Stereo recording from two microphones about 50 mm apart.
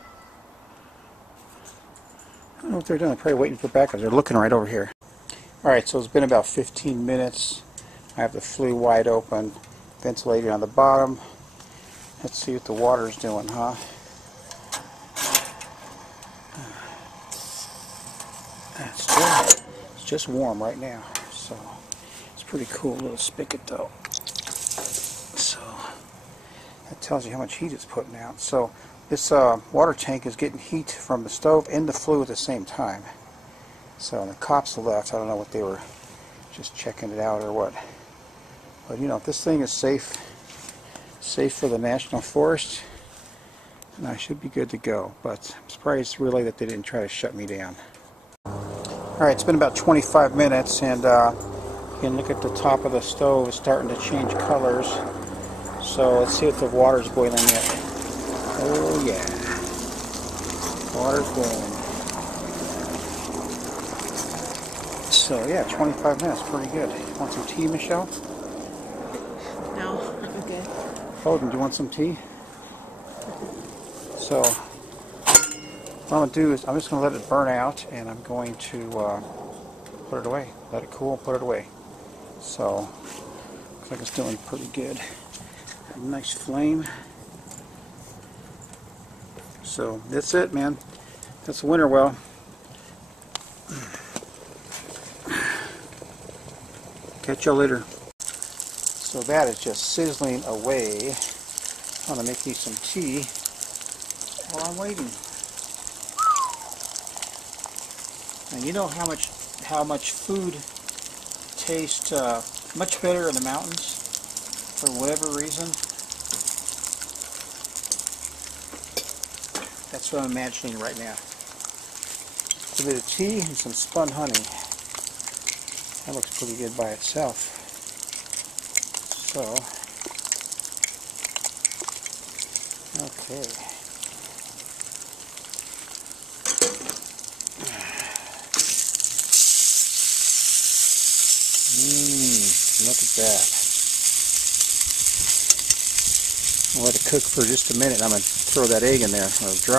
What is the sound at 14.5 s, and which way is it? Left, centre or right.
Printer, centre.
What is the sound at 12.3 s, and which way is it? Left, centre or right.
Speech, left.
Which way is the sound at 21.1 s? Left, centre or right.
Centre.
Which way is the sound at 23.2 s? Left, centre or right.
Centre.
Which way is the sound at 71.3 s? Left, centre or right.
Left.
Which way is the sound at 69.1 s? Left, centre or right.
Centre.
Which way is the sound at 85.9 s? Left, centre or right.
Centre.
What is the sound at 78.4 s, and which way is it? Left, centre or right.
Speech, centre.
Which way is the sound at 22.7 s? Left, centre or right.
Centre.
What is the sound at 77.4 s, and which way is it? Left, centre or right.
Speech, centre.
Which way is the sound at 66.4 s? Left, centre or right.
Centre.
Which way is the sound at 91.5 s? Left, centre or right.
Centre.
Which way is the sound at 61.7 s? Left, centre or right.
Centre.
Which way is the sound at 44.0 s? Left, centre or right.
Centre.